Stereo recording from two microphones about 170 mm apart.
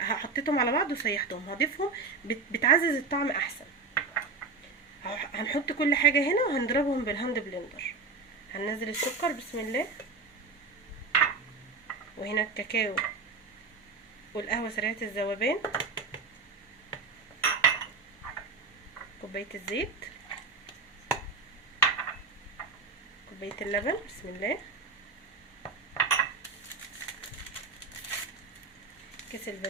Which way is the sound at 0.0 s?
55° left (ahead or behind).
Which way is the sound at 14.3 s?
65° left (ahead or behind).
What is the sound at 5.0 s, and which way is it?
A woman's voice, 65° left (ahead or behind).